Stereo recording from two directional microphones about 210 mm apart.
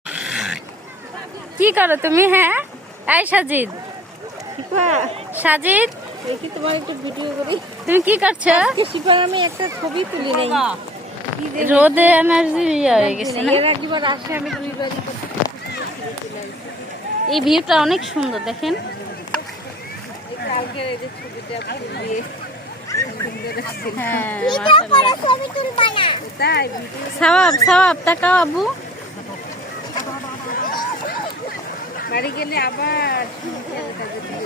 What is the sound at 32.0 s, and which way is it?
Speech, 50° left (ahead or behind).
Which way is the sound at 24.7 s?
25° left (ahead or behind).